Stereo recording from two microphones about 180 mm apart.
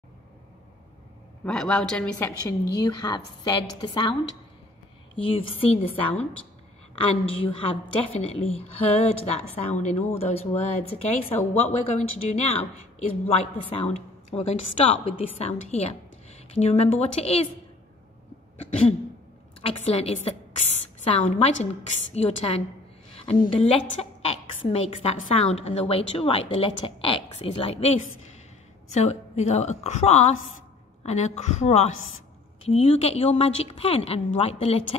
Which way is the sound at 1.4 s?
5° left (ahead or behind).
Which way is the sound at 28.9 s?
35° left (ahead or behind).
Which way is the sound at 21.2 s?
40° left (ahead or behind).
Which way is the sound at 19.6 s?
30° left (ahead or behind).